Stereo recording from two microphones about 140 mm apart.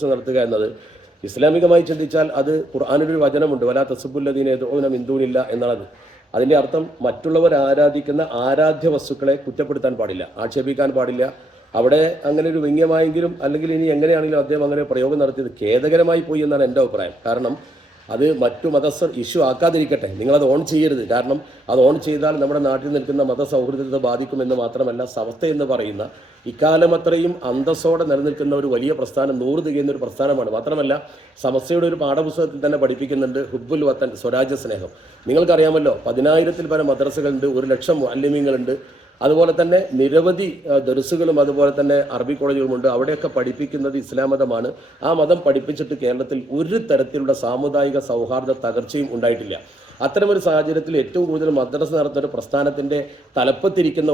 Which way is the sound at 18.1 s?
30° right (ahead or behind).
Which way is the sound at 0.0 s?
50° right (ahead or behind).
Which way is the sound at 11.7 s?
60° right (ahead or behind).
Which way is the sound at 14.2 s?
30° right (ahead or behind).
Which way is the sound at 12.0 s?
35° right (ahead or behind).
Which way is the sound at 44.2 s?
30° right (ahead or behind).